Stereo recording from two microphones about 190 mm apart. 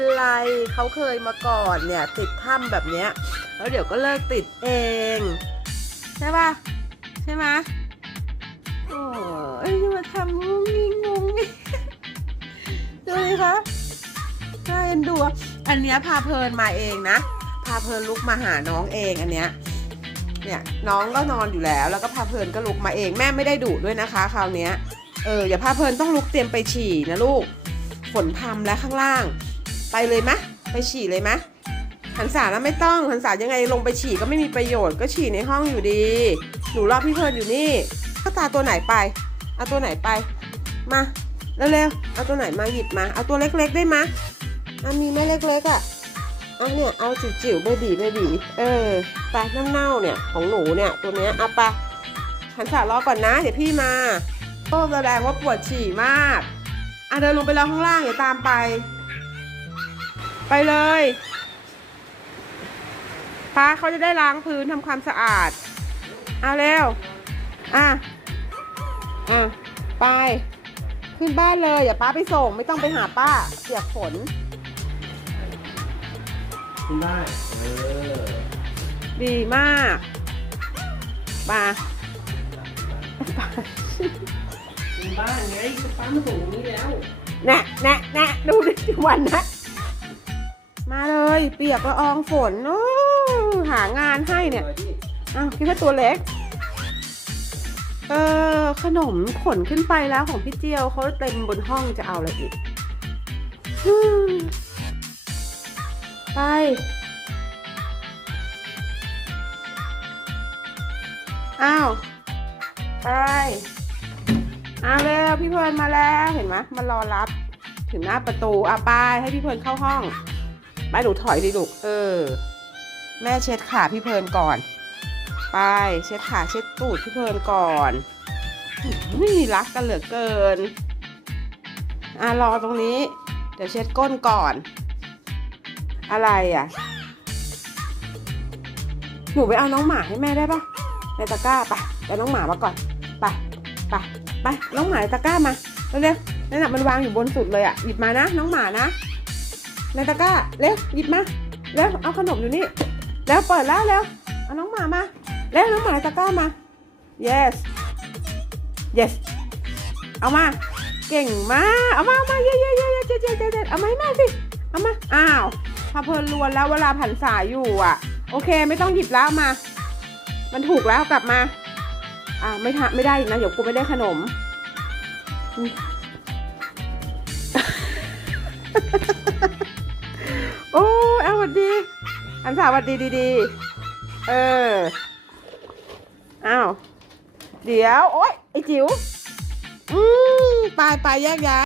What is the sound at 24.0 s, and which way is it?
A woman's voice, centre (ahead or behind).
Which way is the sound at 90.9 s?
15° left (ahead or behind).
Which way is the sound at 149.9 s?
20° left (ahead or behind).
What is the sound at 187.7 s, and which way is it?
Speech, 15° right (ahead or behind).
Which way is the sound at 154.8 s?
Centre (ahead or behind).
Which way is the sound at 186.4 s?
5° right (ahead or behind).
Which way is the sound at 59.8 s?
Centre (ahead or behind).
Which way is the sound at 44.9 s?
20° left (ahead or behind).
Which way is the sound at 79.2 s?
10° left (ahead or behind).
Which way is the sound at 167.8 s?
5° left (ahead or behind).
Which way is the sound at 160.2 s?
10° left (ahead or behind).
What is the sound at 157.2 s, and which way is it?
Speech, 10° left (ahead or behind).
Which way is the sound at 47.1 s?
Centre (ahead or behind).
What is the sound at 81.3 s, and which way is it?
Music, centre (ahead or behind).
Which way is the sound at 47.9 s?
Centre (ahead or behind).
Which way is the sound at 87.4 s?
10° left (ahead or behind).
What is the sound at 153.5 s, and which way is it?
Speech, 15° left (ahead or behind).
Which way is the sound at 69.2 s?
25° left (ahead or behind).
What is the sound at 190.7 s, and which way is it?
Speech, 20° right (ahead or behind).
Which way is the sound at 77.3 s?
Centre (ahead or behind).